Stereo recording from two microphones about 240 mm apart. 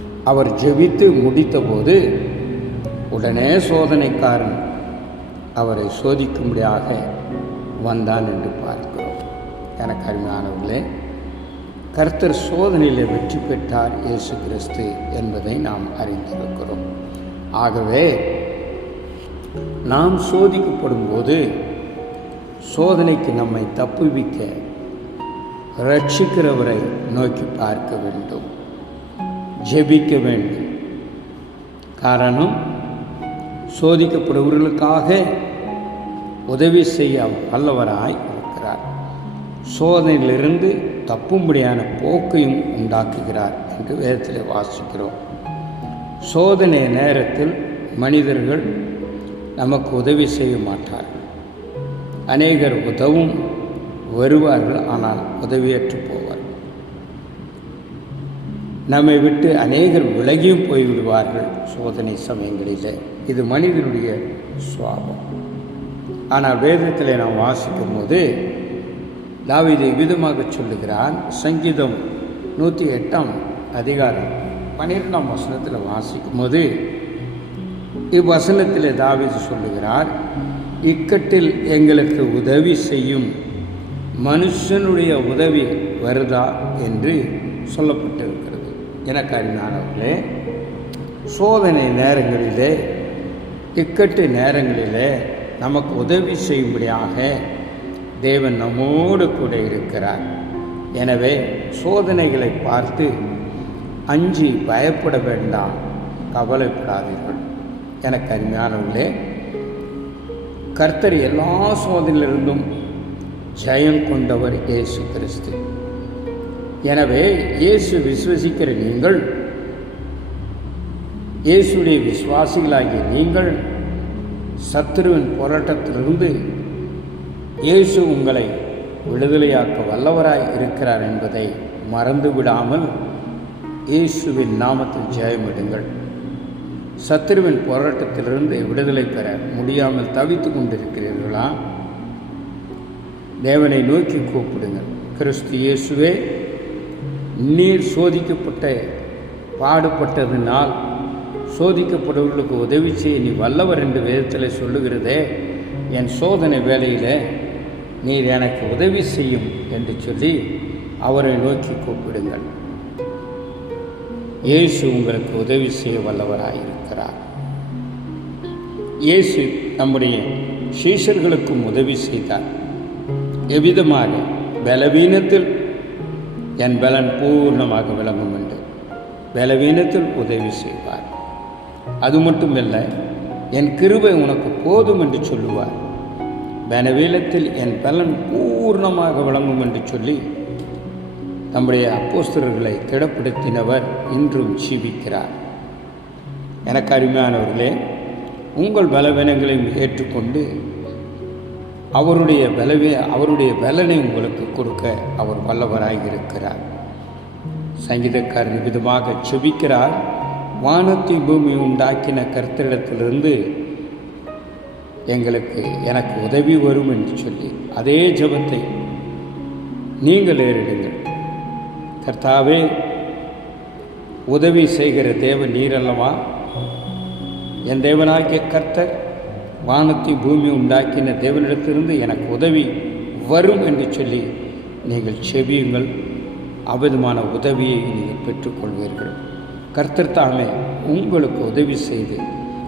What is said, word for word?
அவர் ஜெபித்து முடித்தபோது உடனே சோதனைக்காரன் அவரை சோதிக்கும்படியாக வந்தான் என்று பார்க்கிறோம். எனக்கு அருமையானவர்களே, கர்த்தர் சோதனையில் வெற்றி பெற்றார் இயேசு கிறிஸ்து என்பதை நாம் அறிந்திருக்கிறோம். ஆகவே நாம் சோதிக்கப்படும் போது சோதனைக்கு நம்மை தப்புவிக்க ரட்சிக்கிறவரை நோக்கி பார்க்க வேண்டும், ஜெபிக்க வேண்டும். காரணம், சோதிக்கப்படுபவர்களுக்காக உதவி செய்ய வல்லவராய் இருக்கிறார். சோதனையிலிருந்து தப்பும்படியான போக்கையும் உண்டாக்குகிறார் என்று வேதத்தில் வாசிக்கிறோம். சோதனை நேரத்தில் மனிதர்கள் நமக்கு உதவி செய்ய மாட்டார்கள். அநேகர் உதவும் வருவார்கள், ஆனால் உதவியற்று போவார்கள். நம்மை விட்டு அநேகர் விலகியும் போய்விடுவார்கள் சோதனை சமயங்களில். இது மனிதனுடைய சுவாபம். ஆனால் வேதத்தில் நாம் வாசிக்கும் போது தாவீது விதமாக சொல்லுகிறான். சங்கீதம் நூற்றி எட்டாம் அதிகாரம் பன்னிரெண்டாம் வசனத்தில் வாசிக்கும் போது இவ்வசனத்தில் தாவீது சொல்லுகிறார், இக்கட்டில் எங்களுக்கு உதவி செய்யும் மனுஷனுடைய உதவி வருதா என்று சொல்லப்பட்டிருக்கிறது. எனக்கு அறிஞானவர்களே, சோதனை நேரங்களிலே, இக்கட்டு நேரங்களிலே நமக்கு உதவி செய்யும்படியாக தேவன் நம்மோடு கூட இருக்கிறார். எனவே சோதனைகளை பார்த்து அஞ்சி பயப்பட வேண்டாம், கவலைப்படாதீர்கள். எனக்கு அருமையானவர்களே, கர்த்தர் எல்லா சோதனையிலிருந்தும் ஜெயம் கொண்டவர் இயேசு கிறிஸ்து. எனவே இயேசு விசுவசிக்கிற நீங்கள், இயேசுடைய விசுவாசிகளாகிய நீங்கள் சத்துருவின் போராட்டத்திலிருந்து இயேசு உங்களை விடுதலையாக்க வல்லவராய் இருக்கிறார் என்பதை மறந்து விடாமல் இயேசுவின் நாமத்தில் ஜெயமிடுங்கள். சத்துருவின் போராட்டத்திலிருந்து விடுதலை பெற முடியாமல் தவித்து கொண்டிருக்கிறீர்களா? தேவனை நோக்கி கூப்பிடுங்கள். கிறிஸ்து இயேசுவே, நீர் சோதிக்கப்பட்ட பாடுபட்டதினால் சோதிக்கப்படுவர்களுக்கு உதவி செய்ய நீ வல்லவர் என்று வேதத்தில் சொல்லுகிறதே, என் சோதனை வேளையில் நீர் எனக்கு உதவி செய்யும் என்று சொல்லி அவரை நோக்கி கூப்பிடுங்கள். இயேசு உங்களுக்கு உதவி செய்ய வல்லவராயிருக்கிறார். இயேசு நம்முடைய சீஷர்களுக்கும் உதவி செய்தார். எவ்விதமாக? பலவீனத்தில் என் பலன் பூர்ணமாக விளங்கும் என்று பலவீனத்தில் உதவி செய்வார். அது மட்டுமல்ல, என் கிருபை உனக்கு போதும் என்று சொல்லுவார். பலவீனத்தில் என் பலன் பூர்ணமாக விளங்கும் என்று சொல்லி நம்முடைய அப்போஸ்தலர்களை திடப்படுத்தினவர் இன்றும் ஜீவிக்கிறார். எனக்கு அருமையானவர்களே, உங்கள் பலவீனங்களையும் ஏற்றுக்கொண்டு அவருடைய பலவே அவருடைய பலனை உங்களுக்கு கொடுக்க அவர் வல்லவராக இருக்கிறார். சங்கீதக்காரர் விதமாக செபிக்கிறார், வானத்தை பூமி உண்டாக்கின கர்த்தரிடத்திலிருந்து எங்களுக்கு எனக்கு உதவி வரும் என்று சொல்லி அதே ஜெபத்தை நீங்கள் ஏறிடுங்கள். கர்த்தாவே, உதவி செய்கிற தேவன் நீர் அல்லவா? என் தேவனாகிய கர்த்தர் வானத்தை பூமி உண்டாக்கின தேவனிடத்திலிருந்து எனக்கு உதவி வரும் என்று சொல்லி நீங்கள் செபியுங்கள். அவ்விதமான உதவியை நீங்கள் பெற்றுக்கொள்வீர்கள். கர்த்தர் தாமே உங்களுக்கு உதவி செய்து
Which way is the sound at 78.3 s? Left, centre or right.
Centre.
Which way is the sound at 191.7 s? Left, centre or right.
Centre.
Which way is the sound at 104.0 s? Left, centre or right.
Centre.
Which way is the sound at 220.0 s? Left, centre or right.
Centre.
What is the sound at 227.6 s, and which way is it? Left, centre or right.
A man's voice, centre.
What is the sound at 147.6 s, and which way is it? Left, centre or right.
A man's voice, centre.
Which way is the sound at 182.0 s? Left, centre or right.
Right.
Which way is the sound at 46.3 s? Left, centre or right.
Centre.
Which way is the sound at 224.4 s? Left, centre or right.
Centre.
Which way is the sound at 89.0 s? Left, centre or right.
Centre.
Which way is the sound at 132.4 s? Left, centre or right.
Centre.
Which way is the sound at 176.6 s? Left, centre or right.
Centre.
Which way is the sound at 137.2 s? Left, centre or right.
Centre.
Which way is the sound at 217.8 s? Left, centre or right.
Centre.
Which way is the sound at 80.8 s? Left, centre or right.
Centre.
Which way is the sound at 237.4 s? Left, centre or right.
Right.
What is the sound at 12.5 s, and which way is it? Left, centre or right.
Speech, centre.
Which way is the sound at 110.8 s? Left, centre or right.
Centre.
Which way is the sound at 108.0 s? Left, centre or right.
Centre.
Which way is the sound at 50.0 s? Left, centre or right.
Centre.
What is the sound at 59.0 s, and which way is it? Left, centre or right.
A man's voice, right.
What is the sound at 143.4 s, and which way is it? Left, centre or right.
A man's voice, centre.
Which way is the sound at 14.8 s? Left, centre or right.
Centre.